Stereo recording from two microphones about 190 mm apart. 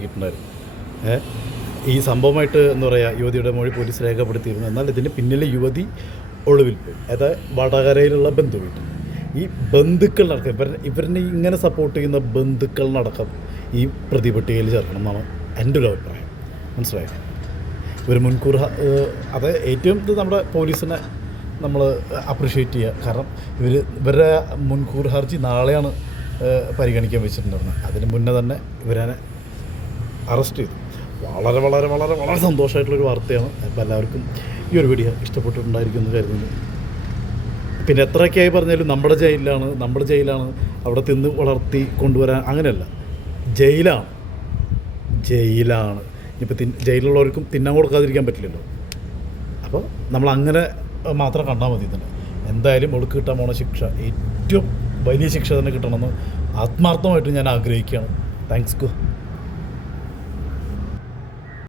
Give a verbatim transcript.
കിട്ടുന്നത്. ഈ സംഭവമായിട്ട് എന്താ പറയുക യുവതിയുടെ മൊഴി പോലീസ് രേഖപ്പെടുത്തിയിരുന്നു. എന്നാൽ ഇതിന് പിന്നിലെ യുവതി ഒളിവിൽ പോയി. അതായത് വടകരയിലുള്ള ബന്ധു വീട്ടിൽ ഈ ബന്ധുക്കളിനടക്കം ഇവർ ഇവരിനെ ഇങ്ങനെ സപ്പോർട്ട് ചെയ്യുന്ന ബന്ധുക്കളിനടക്കം ഈ പ്രതിപട്ടികയിൽ ചേർക്കണം എന്നാണ് എൻ്റെ ഒരു അഭിപ്രായം. മനസ്സിലായത് ഒരു മുൻകൂർ അത് ഏറ്റവും ഇത് നമ്മുടെ പോലീസിനെ നമ്മൾ അപ്രിഷ്യേറ്റ് ചെയ്യുക. കാരണം ഇവർ ഇവരുടെ മുൻകൂർ ഹർജി നാളെയാണ് പരിഗണിക്കാൻ വെച്ചിട്ടുണ്ടായിരുന്നത്. അതിന് മുന്നേ തന്നെ ഇവരെ അറസ്റ്റ് ചെയ്തു. വളരെ വളരെ വളരെ വളരെ സന്തോഷമായിട്ടുള്ളൊരു വാർത്തയാണ്. അപ്പോൾ എല്ലാവർക്കും ഈ ഒരു വീഡിയോ ഇഷ്ടപ്പെട്ടിട്ടുണ്ടായിരിക്കും എന്ന് കരുതുന്നു. പിന്നെ എത്രയൊക്കെയായി പറഞ്ഞാലും നമ്മുടെ ജയിലിലാണ് നമ്മുടെ ജയിലാണ് അവിടെ തിന്ന് വളർത്തി കൊണ്ടുവരാൻ അങ്ങനെയല്ല, ജയിലാണ് ജയിലാണ് ഇപ്പോൾ തി ജയിലുള്ളവർക്കും തിന്നാൻ കൊടുക്കാതിരിക്കാൻ പറ്റില്ലല്ലോ. അപ്പോൾ നമ്മളങ്ങനെ മാത്രം കണ്ടാൽ മതി തന്നെ. എന്തായാലും അവൾക്ക് കിട്ടാൻ പോണ ശിക്ഷ ഏറ്റവും വലിയ ശിക്ഷ തന്നെ കിട്ടണമെന്ന് ആത്മാർത്ഥമായിട്ട് ഞാൻ ആഗ്രഹിക്കുകയാണ്. Thanks go.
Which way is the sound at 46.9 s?
65° right (ahead or behind).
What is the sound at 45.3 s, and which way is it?
A man's voice, 60° right (ahead or behind).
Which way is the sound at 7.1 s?
60° right (ahead or behind).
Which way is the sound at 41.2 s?
60° right (ahead or behind).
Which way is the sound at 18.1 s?
55° right (ahead or behind).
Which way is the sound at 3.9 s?
Centre (ahead or behind).